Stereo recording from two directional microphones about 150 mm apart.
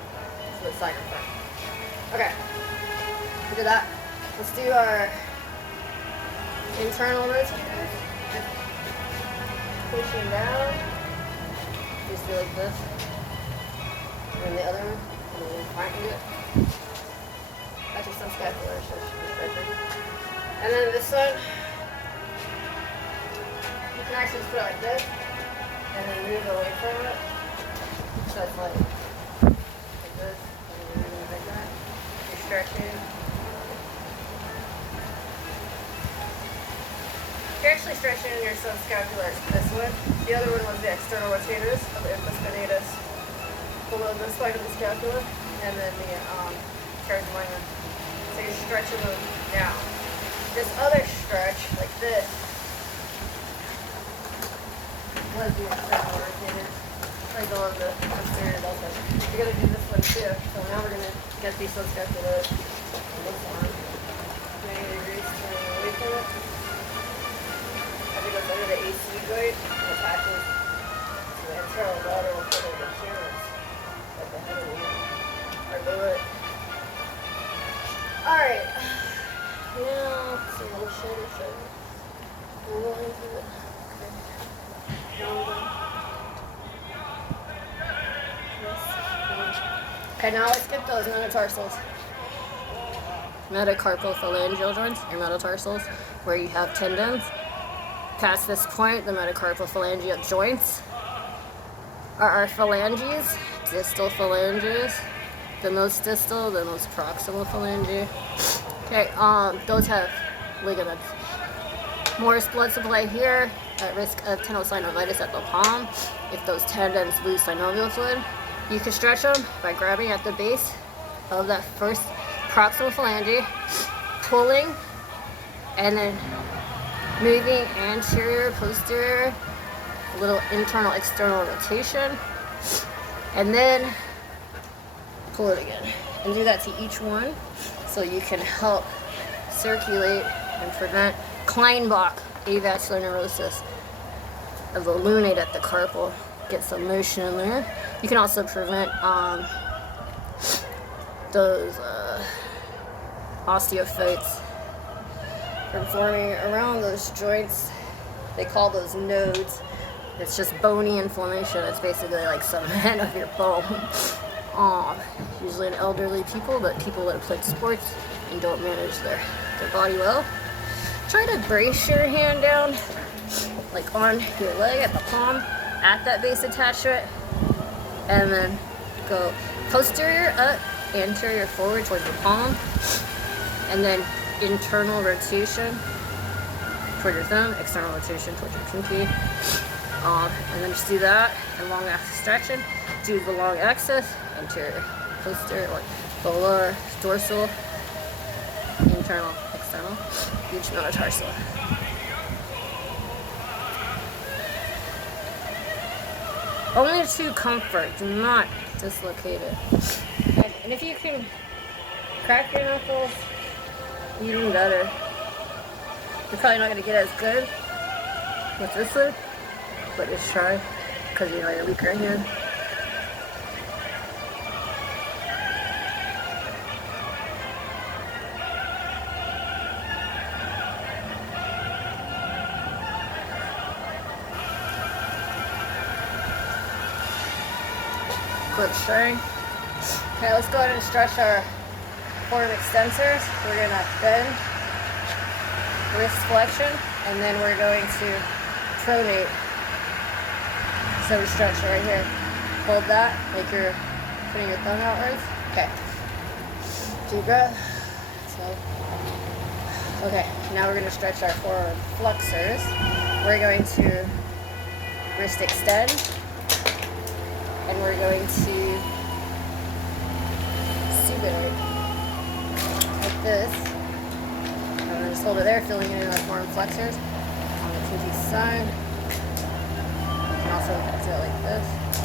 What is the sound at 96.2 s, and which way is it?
Speech, 35° right (ahead or behind).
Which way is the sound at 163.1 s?
20° right (ahead or behind).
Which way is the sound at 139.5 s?
20° right (ahead or behind).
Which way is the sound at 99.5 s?
15° right (ahead or behind).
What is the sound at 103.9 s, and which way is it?
Speech, 30° right (ahead or behind).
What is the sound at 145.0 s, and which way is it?
Speech, 30° right (ahead or behind).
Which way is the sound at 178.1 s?
30° right (ahead or behind).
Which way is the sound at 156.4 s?
30° right (ahead or behind).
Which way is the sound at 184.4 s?
25° right (ahead or behind).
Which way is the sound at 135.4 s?
35° right (ahead or behind).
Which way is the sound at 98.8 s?
30° right (ahead or behind).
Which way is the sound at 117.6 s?
30° right (ahead or behind).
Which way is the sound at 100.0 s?
35° right (ahead or behind).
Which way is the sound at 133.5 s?
30° right (ahead or behind).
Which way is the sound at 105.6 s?
30° right (ahead or behind).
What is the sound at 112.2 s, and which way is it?
Speech, 30° right (ahead or behind).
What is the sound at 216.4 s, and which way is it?
Speech, 30° right (ahead or behind).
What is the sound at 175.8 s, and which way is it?
Speech, 25° right (ahead or behind).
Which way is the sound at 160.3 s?
20° right (ahead or behind).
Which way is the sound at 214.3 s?
25° right (ahead or behind).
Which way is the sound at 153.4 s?
35° right (ahead or behind).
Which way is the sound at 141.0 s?
35° right (ahead or behind).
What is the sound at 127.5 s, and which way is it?
Speech, 30° right (ahead or behind).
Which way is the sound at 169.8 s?
25° right (ahead or behind).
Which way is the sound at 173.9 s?
30° right (ahead or behind).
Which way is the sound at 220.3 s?
25° right (ahead or behind).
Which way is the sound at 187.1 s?
25° right (ahead or behind).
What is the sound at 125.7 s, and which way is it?
Speech, 30° right (ahead or behind).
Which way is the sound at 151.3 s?
30° right (ahead or behind).